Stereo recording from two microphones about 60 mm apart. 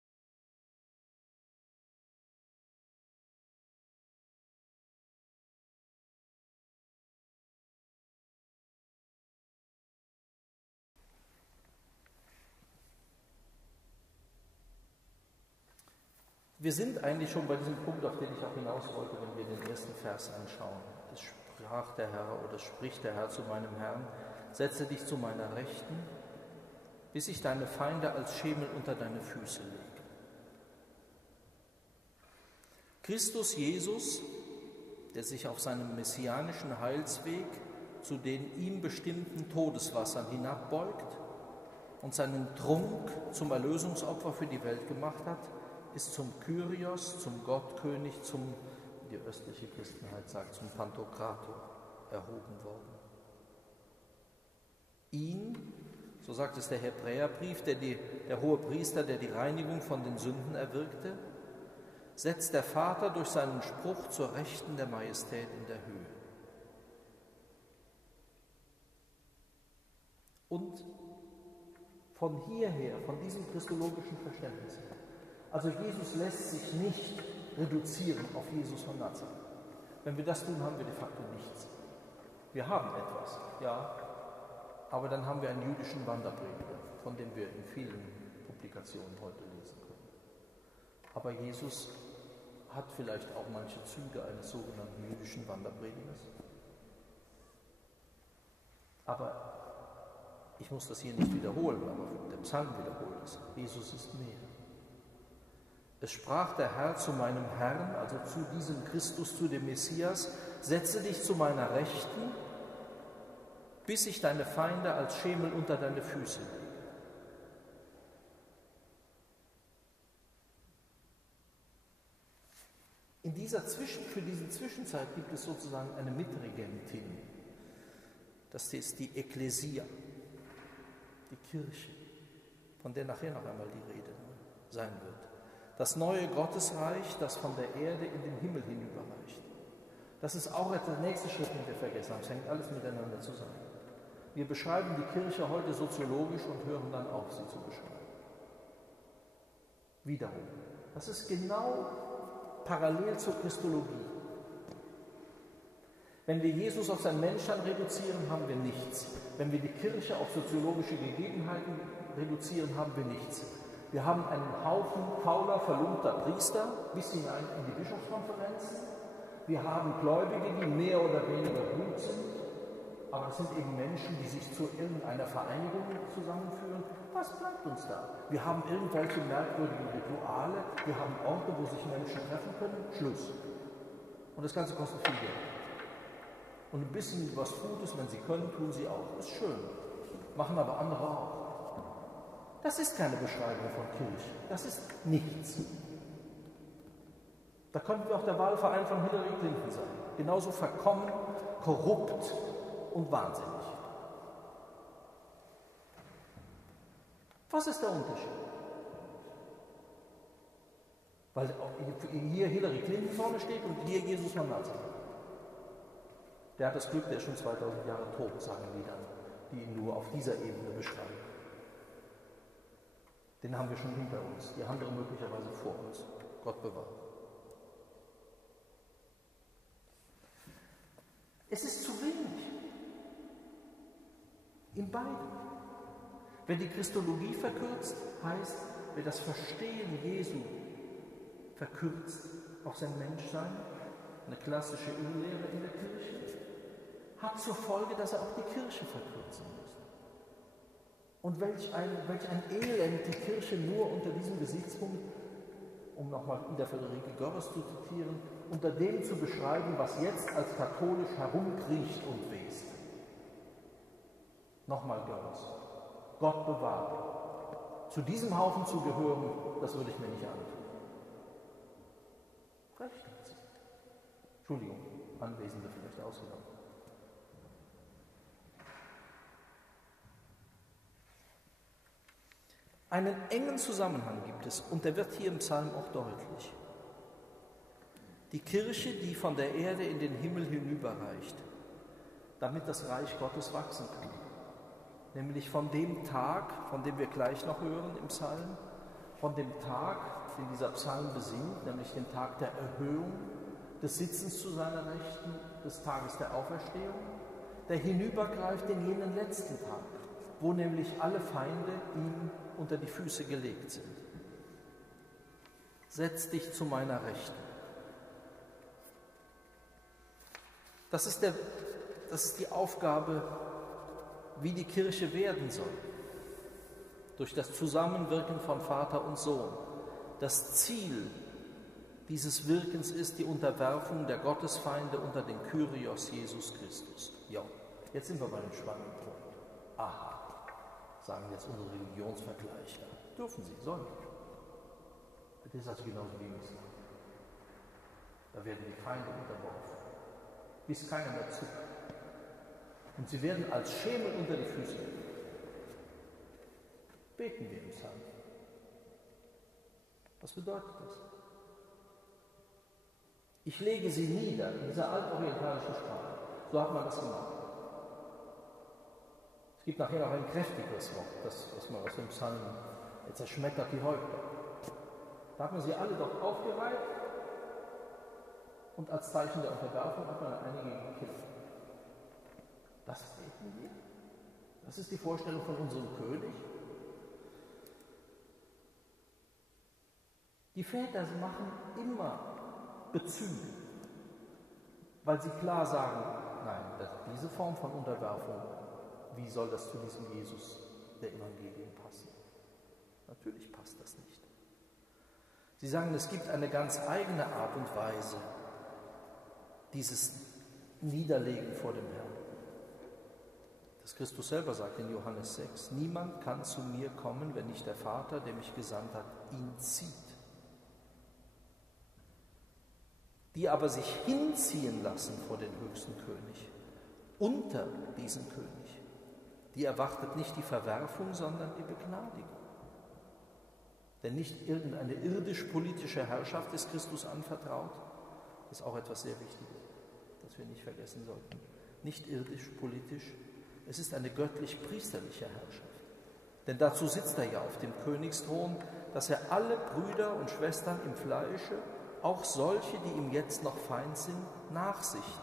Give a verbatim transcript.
Wir sind eigentlich schon bei diesem Punkt, auf den ich auch hinaus wollte, wenn wir den ersten Vers anschauen. Es sprach der Herr oder spricht der Herr zu meinem Herrn, setze dich zu meiner Rechten, bis ich deine Feinde als Schemel unter deine Füße lege. Christus Jesus, der sich auf seinem messianischen Heilsweg zu den ihm bestimmten Todeswassern hinabbeugt und seinen Trunk zum Erlösungsopfer für die Welt gemacht hat, ist zum Kyrios, zum Gottkönig, zum, die östliche Christenheit sagt, zum Pantokrator erhoben worden. Ihn, so sagt es der Hebräerbrief, der, die, der hohe Priester, der die Reinigung von den Sünden erwirkte, setzt der Vater durch seinen Spruch zur Rechten der Majestät in der Höhe. Und von hierher, von diesem christologischen Verständnis her, also Jesus lässt sich nicht reduzieren auf Jesus von Nazareth. Wenn wir das tun, haben wir de facto nichts. Wir haben etwas, ja, aber dann haben wir einen jüdischen Wanderprediger, von dem wir in vielen Publikationen heute lesen können. Aber Jesus hat vielleicht auch manche Züge eines sogenannten jüdischen Wanderpredigers. Aber ich muss das hier nicht wiederholen, aber der Psalm wiederholt es. Jesus ist mehr. Es sprach der Herr zu meinem Herrn, also zu diesem Christus, zu dem Messias, setze dich zu meiner Rechten, bis ich deine Feinde als Schemel unter deine Füße lege. In dieser Zwischen, für diese Zwischenzeit gibt es sozusagen eine Mitregentin. Das ist die Ekklesia, die Kirche, von der nachher noch einmal die Rede sein wird. Das neue Gottesreich, das von der Erde in den Himmel hinüberreicht. Das ist auch der nächste Schritt, den wir vergessen haben. Es hängt alles miteinander zusammen. Wir beschreiben die Kirche heute soziologisch und hören dann auf, sie zu beschreiben. Wiederum. Das ist genau parallel zur Christologie. Wenn wir Jesus auf sein Menschsein reduzieren, haben wir nichts. Wenn wir die Kirche auf soziologische Gegebenheiten reduzieren, haben wir nichts. Wir haben einen Haufen fauler, verlumpter Priester bis hinein in die Bischofskonferenz. Wir haben Gläubige, die mehr oder weniger gut sind, aber es sind eben Menschen, die sich zu irgendeiner Vereinigung zusammenführen. Was bleibt uns da? Wir haben irgendwelche merkwürdigen Rituale, wir haben Orte, wo sich Menschen treffen können. Schluss. Und das Ganze kostet viel Geld. Und ein bisschen was Gutes, wenn sie können, tun sie auch. Ist schön. Machen aber andere auch. Das ist keine Beschreibung von Kirche. Das ist nichts. Da könnten wir auch der Wahlverein von Hillary Clinton sein. Genauso verkommen, korrupt und wahnsinnig. Was ist der Unterschied? Weil hier Hillary Clinton vorne steht und hier Jesus von Nazareth. Der hat das Glück, der ist schon zweitausend Jahre tot, sagen die dann, die ihn nur auf dieser Ebene beschreiben. Den haben wir schon hinter uns, die andere möglicherweise vor uns. Gott bewahre. Es ist zu wenig. In beiden. Wer die Christologie verkürzt, heißt, wer das Verstehen Jesu verkürzt auf sein Menschsein, eine klassische Irrlehre in der Kirche, hat zur Folge, dass er auch die Kirche verkürzen muss. Und welch ein, welch ein Elend die Kirche nur unter diesem Gesichtspunkt, um nochmal Ida Friederike Görres zu zitieren, unter dem zu beschreiben, was jetzt als katholisch herumkriecht und west. Nochmal Görres. Gott bewahre. Zu diesem Haufen zu gehören, das würde ich mir nicht antun. Recht hat sie. Entschuldigung, Anwesende vielleicht ausgenommen. Einen engen Zusammenhang gibt es, und der wird hier im Psalm auch deutlich. Die Kirche, die von der Erde in den Himmel hinüberreicht, damit das Reich Gottes wachsen kann. Nämlich von dem Tag, von dem wir gleich noch hören im Psalm, von dem Tag, den dieser Psalm besingt, nämlich den Tag der Erhöhung, des Sitzens zu seiner Rechten, des Tages der Auferstehung, der hinübergreift in jenen letzten Tag, wo nämlich alle Feinde ihm unter die Füße gelegt sind. Setz dich zu meiner Rechten. Das ist, der, das ist die Aufgabe, wie die Kirche werden soll. Durch das Zusammenwirken von Vater und Sohn. Das Ziel dieses Wirkens ist die Unterwerfung der Gottesfeinde unter den Kyrios Jesus Christus. Ja, jetzt sind wir bei dem spannenden Punkt. Aha, sagen jetzt unsere Religionsvergleicher. Dürfen sie, sollen sie. Das ist also genauso wie im Islam. Da werden die Feinde unterworfen, bis keiner mehr zuckt. Und sie werden als Schemel unter die Füße gelegt. Beten wir im Psalm. Was bedeutet das? Ich lege sie nieder in dieser altorientalischen Sprache. So hat man das gemacht. Es gibt nachher noch ein kräftigeres Wort, das, was man aus dem Psalm, er zerschmettert die Häupter. Da hat man sie alle doch aufgereiht und als Zeichen der Unterwerfung hat man einige gekillt. Das beten wir. Das ist die Vorstellung von unserem König. Die Väter machen immer Bezüge, weil sie klar sagen, nein, diese Form von Unterwerfung, wie soll das zu diesem Jesus der Evangelien passen? Natürlich passt das nicht. Sie sagen, es gibt eine ganz eigene Art und Weise, dieses Niederlegen vor dem Herrn. Das Christus selber sagt in Johannes sechs, niemand kann zu mir kommen, wenn nicht der Vater, der mich gesandt hat, ihn zieht. Die aber sich hinziehen lassen vor den höchsten König, unter diesen König, die erwartet nicht die Verwerfung, sondern die Begnadigung. Denn nicht irgendeine irdisch-politische Herrschaft ist Christus anvertraut, das ist auch etwas sehr Wichtiges, das wir nicht vergessen sollten. Nicht irdisch-politisch, es ist eine göttlich-priesterliche Herrschaft. Denn dazu sitzt er ja auf dem Königsthron, dass er alle Brüder und Schwestern im Fleische, auch solche, die ihm jetzt noch Feind sind, nachsichtigt.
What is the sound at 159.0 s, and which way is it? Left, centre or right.
A man's voice, centre.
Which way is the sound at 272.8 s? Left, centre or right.
Centre.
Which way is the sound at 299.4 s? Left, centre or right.
Right.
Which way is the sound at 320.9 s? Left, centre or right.
Centre.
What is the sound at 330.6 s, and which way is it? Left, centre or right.
Speech, centre.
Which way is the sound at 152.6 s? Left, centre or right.
Centre.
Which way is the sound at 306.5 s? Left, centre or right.
Centre.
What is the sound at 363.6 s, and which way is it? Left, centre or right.
A man's voice, right.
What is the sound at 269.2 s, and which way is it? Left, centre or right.
A man's voice, left.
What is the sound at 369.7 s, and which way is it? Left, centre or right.
A man's voice, right.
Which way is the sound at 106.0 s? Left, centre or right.
Centre.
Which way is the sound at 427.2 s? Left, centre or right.
Centre.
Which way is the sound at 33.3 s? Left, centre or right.
Centre.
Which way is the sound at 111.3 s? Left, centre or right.
Right.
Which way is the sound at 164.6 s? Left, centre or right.
Right.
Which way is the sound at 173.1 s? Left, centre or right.
Right.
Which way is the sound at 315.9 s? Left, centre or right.
Centre.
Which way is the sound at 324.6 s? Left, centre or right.
Centre.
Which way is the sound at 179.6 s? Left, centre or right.
Right.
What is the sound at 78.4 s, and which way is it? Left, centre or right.
A man's voice, centre.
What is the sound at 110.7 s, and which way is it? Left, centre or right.
A man's voice, centre.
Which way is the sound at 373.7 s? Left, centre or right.
Centre.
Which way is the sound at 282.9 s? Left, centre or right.
Centre.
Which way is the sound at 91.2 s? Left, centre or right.
Centre.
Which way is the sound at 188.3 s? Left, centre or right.
Centre.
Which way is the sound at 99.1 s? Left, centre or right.
Centre.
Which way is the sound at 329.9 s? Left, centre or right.
Centre.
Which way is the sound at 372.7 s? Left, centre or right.
Centre.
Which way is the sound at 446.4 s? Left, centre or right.
Centre.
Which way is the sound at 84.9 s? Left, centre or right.
Centre.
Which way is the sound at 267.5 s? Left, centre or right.
Centre.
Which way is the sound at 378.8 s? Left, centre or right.
Centre.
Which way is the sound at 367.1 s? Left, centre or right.
Right.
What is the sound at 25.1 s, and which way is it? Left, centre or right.
Speech, centre.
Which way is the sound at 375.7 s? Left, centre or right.
Right.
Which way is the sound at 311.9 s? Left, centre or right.
Centre.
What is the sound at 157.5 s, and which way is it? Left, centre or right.
A man's voice, centre.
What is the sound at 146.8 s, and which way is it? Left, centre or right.
A man's voice, right.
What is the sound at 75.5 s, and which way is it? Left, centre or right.
A man's voice, right.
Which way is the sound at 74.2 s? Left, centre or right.
Right.